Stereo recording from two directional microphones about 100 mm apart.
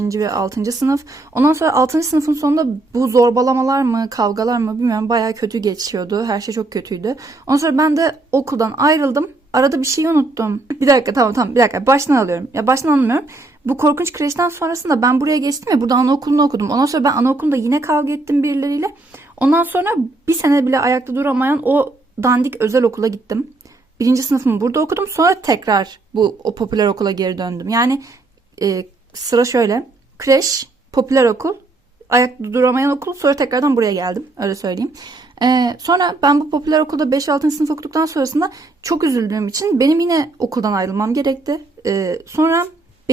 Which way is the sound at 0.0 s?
35° right (ahead or behind).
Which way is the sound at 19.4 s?
20° right (ahead or behind).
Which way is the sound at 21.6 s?
20° right (ahead or behind).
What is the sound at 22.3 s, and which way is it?
Speech, 25° right (ahead or behind).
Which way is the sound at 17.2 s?
20° right (ahead or behind).